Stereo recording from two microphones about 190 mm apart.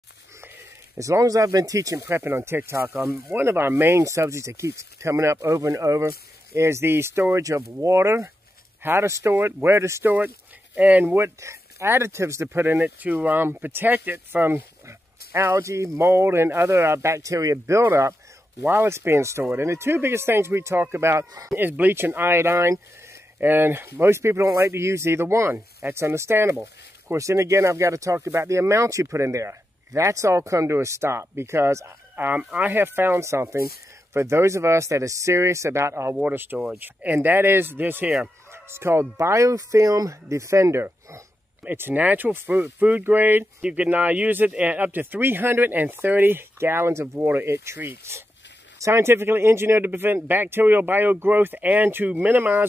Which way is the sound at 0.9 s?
15° right (ahead or behind).